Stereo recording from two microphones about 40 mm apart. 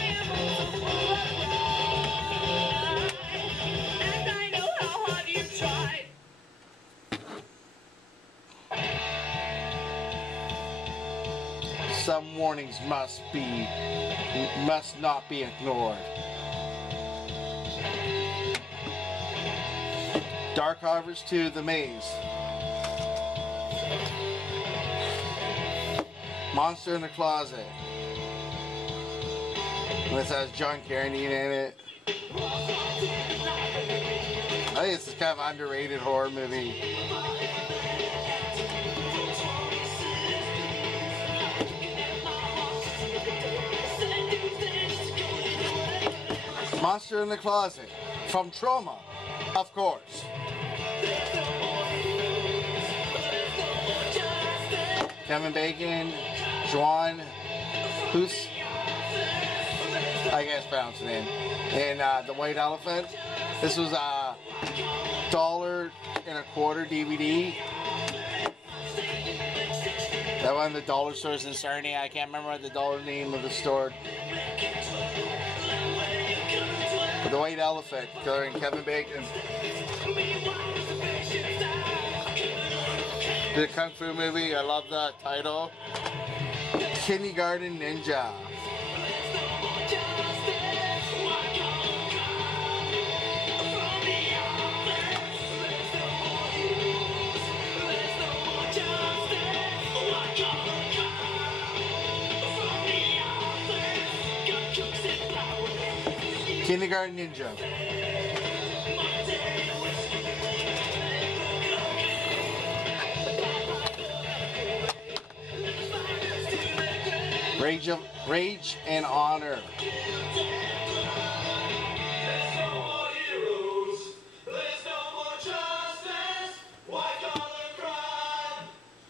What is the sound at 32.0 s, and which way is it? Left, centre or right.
Music, centre.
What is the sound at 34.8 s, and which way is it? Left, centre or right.
A man's voice, centre.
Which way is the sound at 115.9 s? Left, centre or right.
Right.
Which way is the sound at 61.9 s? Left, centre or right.
Centre.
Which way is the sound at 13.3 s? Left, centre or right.
Centre.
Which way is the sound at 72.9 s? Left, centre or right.
Centre.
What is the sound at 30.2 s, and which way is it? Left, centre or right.
A man's voice, centre.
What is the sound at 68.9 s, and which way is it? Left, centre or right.
Music, right.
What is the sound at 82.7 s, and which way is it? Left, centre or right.
Music, centre.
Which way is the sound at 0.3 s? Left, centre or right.
Centre.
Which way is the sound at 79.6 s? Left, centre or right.
Right.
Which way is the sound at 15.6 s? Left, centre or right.
Right.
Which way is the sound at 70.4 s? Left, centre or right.
Centre.